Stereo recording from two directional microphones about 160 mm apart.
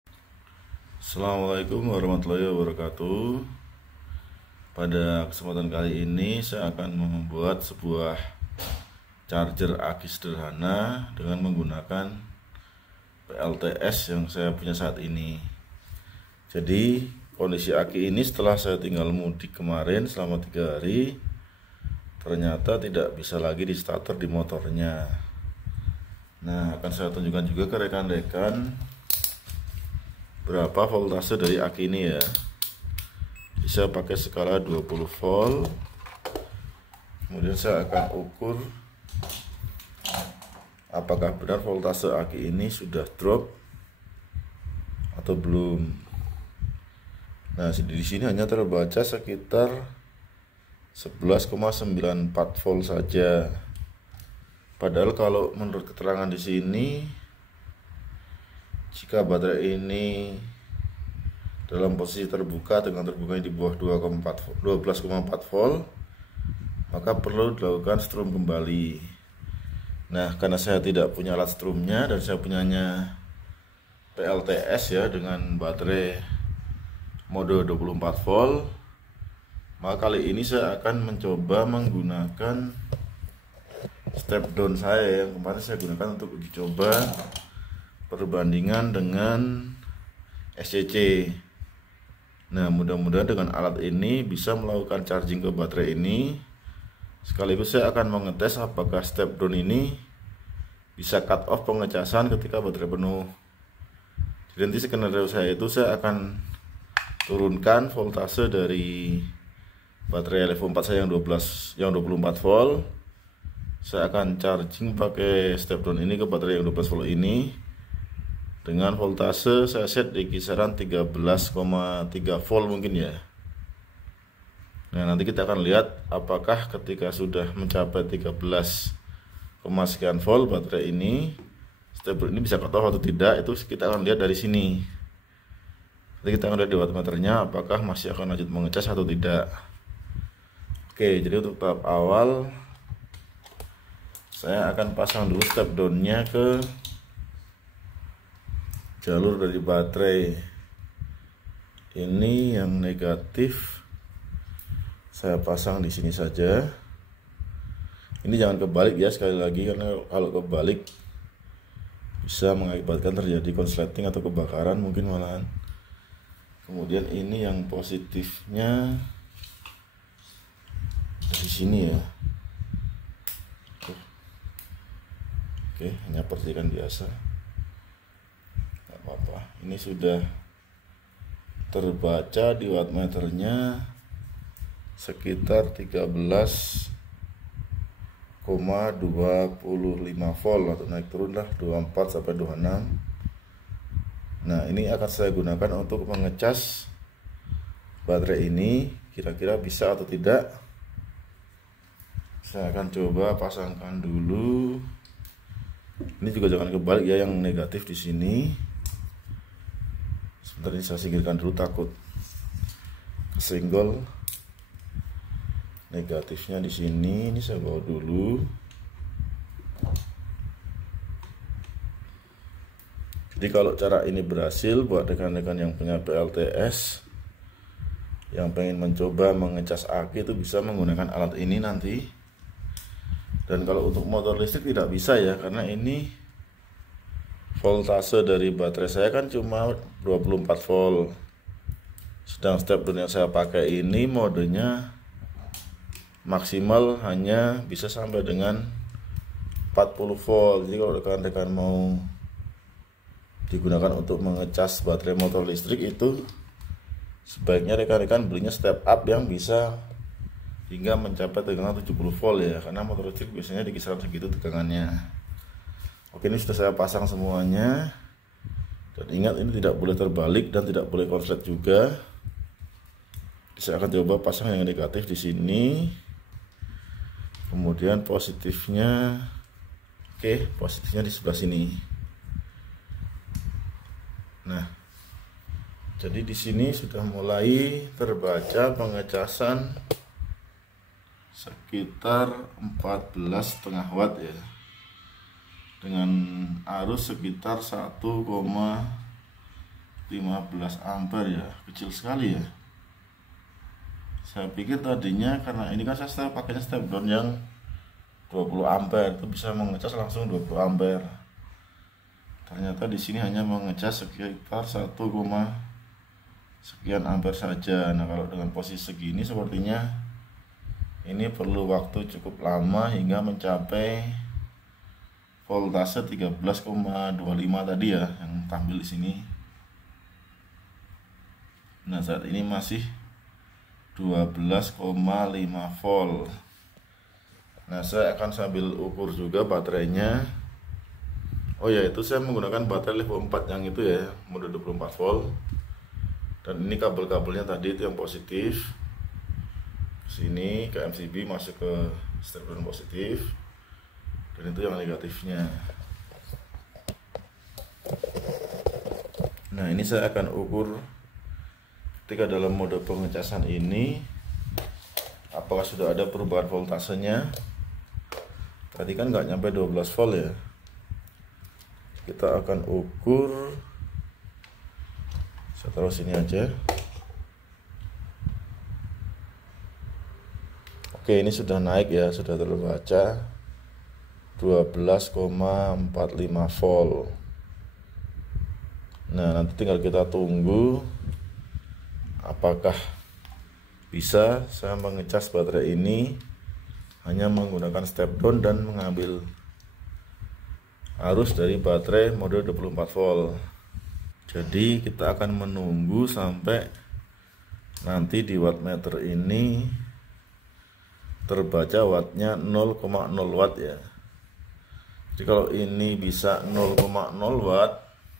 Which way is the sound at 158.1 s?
25° right (ahead or behind).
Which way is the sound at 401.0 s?
5° right (ahead or behind).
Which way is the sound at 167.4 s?
35° right (ahead or behind).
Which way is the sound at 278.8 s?
35° right (ahead or behind).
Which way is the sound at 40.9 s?
20° right (ahead or behind).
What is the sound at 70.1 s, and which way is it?
Speech, centre (ahead or behind).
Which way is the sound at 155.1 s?
20° right (ahead or behind).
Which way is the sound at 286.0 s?
10° right (ahead or behind).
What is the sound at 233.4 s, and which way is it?
Speech, 25° right (ahead or behind).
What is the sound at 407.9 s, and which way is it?
A man's voice, 15° right (ahead or behind).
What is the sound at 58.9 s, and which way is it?
Speech, centre (ahead or behind).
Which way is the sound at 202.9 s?
Centre (ahead or behind).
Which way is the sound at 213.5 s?
20° right (ahead or behind).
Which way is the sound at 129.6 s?
Centre (ahead or behind).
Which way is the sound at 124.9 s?
5° right (ahead or behind).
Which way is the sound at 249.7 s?
15° left (ahead or behind).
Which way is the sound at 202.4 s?
15° left (ahead or behind).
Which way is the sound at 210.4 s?
25° right (ahead or behind).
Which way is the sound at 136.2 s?
Centre (ahead or behind).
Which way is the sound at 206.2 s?
15° right (ahead or behind).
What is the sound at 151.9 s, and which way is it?
Speech, 30° right (ahead or behind).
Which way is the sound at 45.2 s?
10° right (ahead or behind).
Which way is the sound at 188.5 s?
20° right (ahead or behind).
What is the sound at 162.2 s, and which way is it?
Speech, 35° right (ahead or behind).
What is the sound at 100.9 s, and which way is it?
A man's voice, 10° right (ahead or behind).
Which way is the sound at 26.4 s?
20° right (ahead or behind).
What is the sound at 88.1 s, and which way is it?
Speech, 10° right (ahead or behind).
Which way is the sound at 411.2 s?
20° right (ahead or behind).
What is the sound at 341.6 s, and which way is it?
Speech, centre (ahead or behind).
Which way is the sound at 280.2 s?
10° right (ahead or behind).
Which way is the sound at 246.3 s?
10° right (ahead or behind).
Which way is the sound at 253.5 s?
25° left (ahead or behind).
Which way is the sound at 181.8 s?
40° right (ahead or behind).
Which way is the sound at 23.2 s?
5° right (ahead or behind).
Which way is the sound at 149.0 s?
20° right (ahead or behind).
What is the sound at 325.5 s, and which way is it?
Speech, centre (ahead or behind).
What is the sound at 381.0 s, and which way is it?
Speech, centre (ahead or behind).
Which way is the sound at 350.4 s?
5° right (ahead or behind).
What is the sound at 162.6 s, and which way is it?
A man's voice, 35° right (ahead or behind).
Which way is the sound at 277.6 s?
30° right (ahead or behind).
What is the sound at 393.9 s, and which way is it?
Speech, 10° right (ahead or behind).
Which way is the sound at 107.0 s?
Centre (ahead or behind).